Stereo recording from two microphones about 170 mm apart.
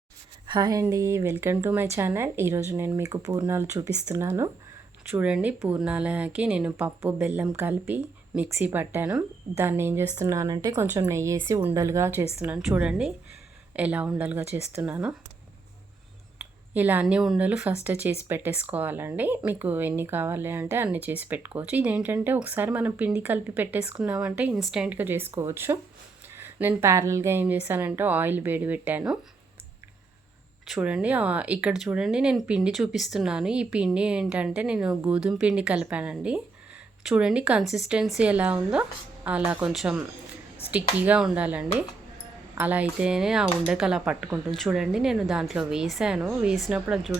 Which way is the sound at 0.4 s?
25° right (ahead or behind).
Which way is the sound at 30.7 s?
5° right (ahead or behind).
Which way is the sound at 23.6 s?
10° right (ahead or behind).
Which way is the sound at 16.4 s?
10° right (ahead or behind).